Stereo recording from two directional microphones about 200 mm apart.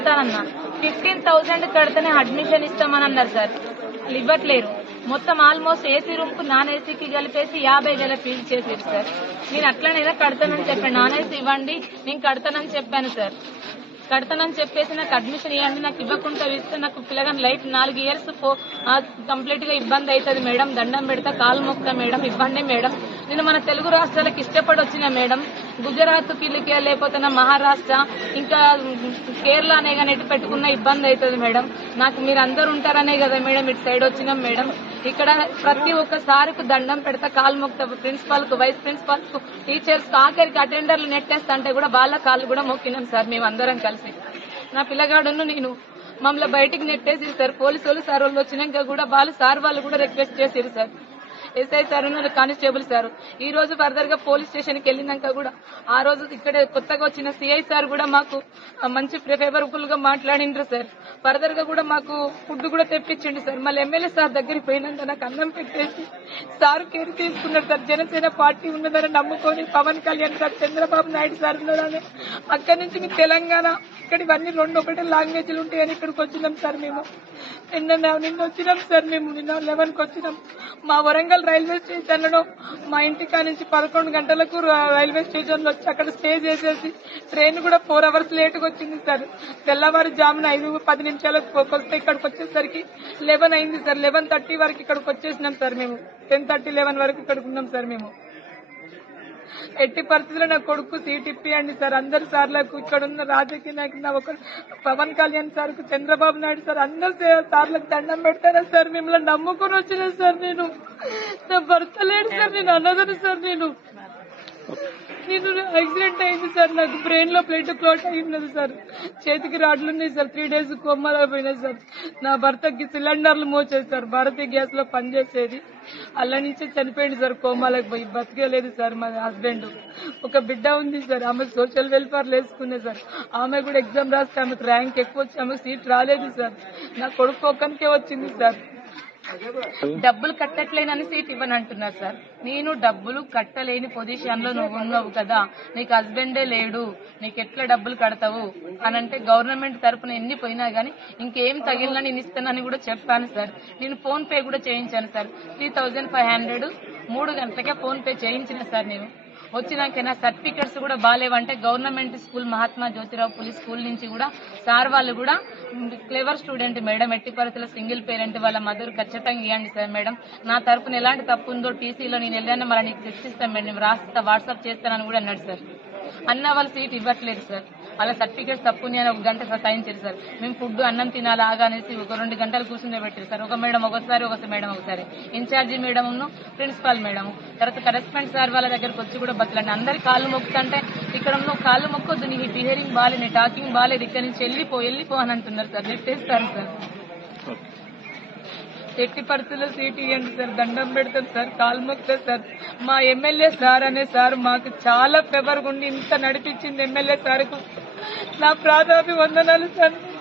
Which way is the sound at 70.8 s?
20° left (ahead or behind).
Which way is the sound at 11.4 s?
Centre (ahead or behind).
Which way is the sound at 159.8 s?
20° left (ahead or behind).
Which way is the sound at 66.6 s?
25° left (ahead or behind).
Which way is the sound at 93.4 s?
20° left (ahead or behind).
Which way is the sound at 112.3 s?
10° left (ahead or behind).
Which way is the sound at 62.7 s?
25° left (ahead or behind).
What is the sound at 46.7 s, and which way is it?
A woman's voice, 30° left (ahead or behind).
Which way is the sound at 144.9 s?
20° left (ahead or behind).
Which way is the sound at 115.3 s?
20° left (ahead or behind).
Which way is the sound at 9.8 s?
25° left (ahead or behind).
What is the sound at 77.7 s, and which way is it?
A woman's voice, 20° left (ahead or behind).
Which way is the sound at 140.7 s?
15° left (ahead or behind).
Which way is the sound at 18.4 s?
5° left (ahead or behind).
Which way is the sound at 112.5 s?
20° left (ahead or behind).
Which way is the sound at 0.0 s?
25° left (ahead or behind).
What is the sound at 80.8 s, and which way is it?
A woman's voice, 20° left (ahead or behind).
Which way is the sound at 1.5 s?
25° left (ahead or behind).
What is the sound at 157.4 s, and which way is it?
Speech, centre (ahead or behind).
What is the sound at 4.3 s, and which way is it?
Speech, 25° left (ahead or behind).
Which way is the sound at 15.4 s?
30° left (ahead or behind).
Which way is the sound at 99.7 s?
20° left (ahead or behind).